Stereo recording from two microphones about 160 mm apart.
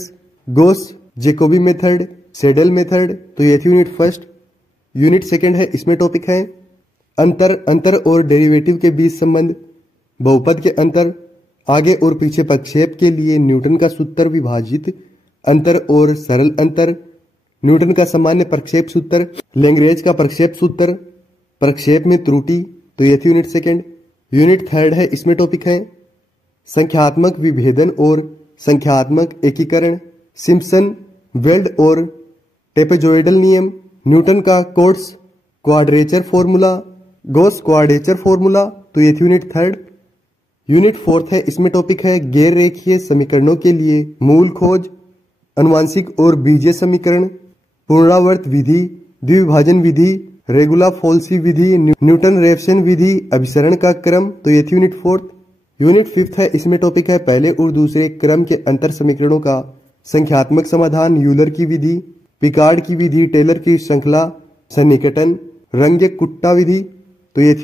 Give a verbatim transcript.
Gauss Jacobi method, saddle method. तो ये थी यूनिट फर्स्ट। यूनिट सेकंड है, इसमें टॉपिक है अंतर अंतर और डेरिवेटिव के बीच संबंध, बहुपद के अंतर, आगे और पीछे प्रक्षेप के लिए न्यूटन का सूत्र, विभाजित अंतर और सरल अंतर, न्यूटन का सामान्य प्रक्षेप सूत्र, लैग्रेंज का प्रक्षेप सूत्र, प्रक्षेप में त्रुटि। तो ये थी यूनिट सेकंड। यूनिट थर्ड है, इसमें टॉपिक है संख्यात्मक विभेदन और संख्यात्मक एकीकरण, सिम्पसन, वेल्ड और ट्रेपेजॉइडल नियम, न्यूटन का quotes quadrature formula, Gauss quadrature formula. तो ये थी यूनिट थर्ड। यूनिट फोर्थ है, इसमें टॉपिक है गैर रेखीय समीकरणों के लिए मूल खोज, अनुवांशिक और बीजीय समीकरण, पुनरावर्त विधि, द्विभाजन विधि, रेगुला फोल्सी विधि, न्यूटन रेफसन विधि, अभिसरण का क्रम। तो ये थी यूनिट फोर्थ। यूनिट फिफ्थ है, इसमें टॉपिक है पहले और दूसरे क्रम के अंतर समीकरणों का संख्यात्मक समाधान, यूलर की विधि, पिकार्ड की विधि, टेलर की श्रृंखला, सन्निकटन, रंग कुट्टा विधि। तो ये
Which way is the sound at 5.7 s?
20° left (ahead or behind).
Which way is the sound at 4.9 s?
40° left (ahead or behind).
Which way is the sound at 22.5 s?
25° left (ahead or behind).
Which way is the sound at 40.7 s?
40° left (ahead or behind).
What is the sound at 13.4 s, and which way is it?
A man's voice, 40° left (ahead or behind).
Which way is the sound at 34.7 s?
20° left (ahead or behind).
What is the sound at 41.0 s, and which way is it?
Speech, 25° left (ahead or behind).